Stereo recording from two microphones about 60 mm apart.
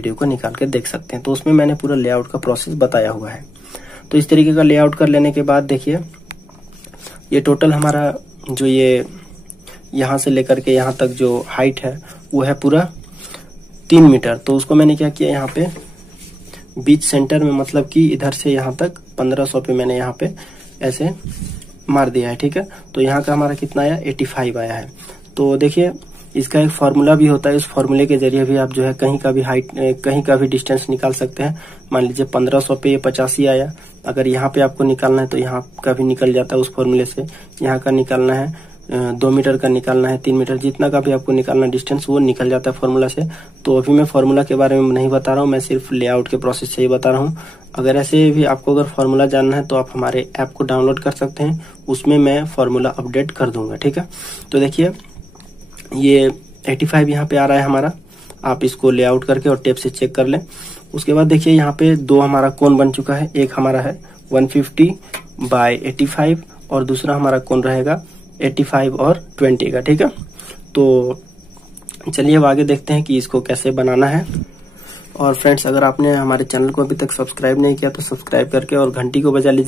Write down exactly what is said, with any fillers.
Video को निकाल कर देख सकते हैं। तो उसमें मैंने पूरा लेआउट का प्रोसेस बताया हुआ है। तो इस तरीके का लेआउट कर लेने के बाद देखिए ये टोटल हमारा जो ये यहाँ से लेकर के यहाँ तक जो हाइट है वो है पूरा तीन मीटर। तो उसको मैंने क्या किया, यहाँ पे बीच सेंटर में, मतलब कि इधर से यहाँ तक पंद्रह सौ पे मैंने यहाँ पे ऐसे मार दिया है। ठीक है, तो यहाँ का हमारा कितना आया, पचासी आया है। तो देखिए इसका एक फॉर्मूला भी होता है, उस फॉर्मूले के जरिए भी आप जो है कहीं का भी हाइट, कहीं का भी डिस्टेंस निकाल सकते हैं। मान लीजिए पंद्रह सौ पे ये पचासी आया, अगर यहाँ पे आपको निकालना है तो यहाँ का भी निकल जाता है उस फॉर्मूले से। यहाँ का निकालना है, दो मीटर का निकालना है, तीन मीटर, जितना का भी आपको निकालना डिस्टेंस वो निकल जाता है फॉर्मूला से। तो अभी मैं फॉर्मूला के बारे में नहीं बता रहा हूँ, मैं सिर्फ लेआउट के प्रोसेस से ही बता रहा हूँ। अगर ऐसे भी आपको अगर फॉर्मूला जानना है तो आप हमारे ऐप को डाउनलोड कर सकते हैं, उसमें मैं फॉर्मूला अपडेट कर दूंगा। ठीक है, तो देखिए ये पचासी यहाँ पे आ रहा है हमारा, आप इसको लेआउट करके और टेप से चेक कर लें। उसके बाद देखिए यहाँ पे दो हमारा कोण बन चुका है, एक हमारा है एक सौ पचास बाय पचासी और दूसरा हमारा कोण रहेगा पचासी और बीस का। ठीक है, तो चलिए अब आगे देखते हैं कि इसको कैसे बनाना है। और फ्रेंड्स, अगर आपने हमारे चैनल को अभी तक सब्सक्राइब नहीं किया तो सब्सक्राइब करके और घंटी को बजा लीजिए।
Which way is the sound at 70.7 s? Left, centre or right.
Centre.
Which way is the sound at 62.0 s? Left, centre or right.
Right.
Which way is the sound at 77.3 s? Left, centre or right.
Left.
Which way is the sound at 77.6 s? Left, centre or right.
Left.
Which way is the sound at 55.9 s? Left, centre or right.
Centre.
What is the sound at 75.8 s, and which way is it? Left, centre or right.
Speech, left.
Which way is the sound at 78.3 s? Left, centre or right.
Left.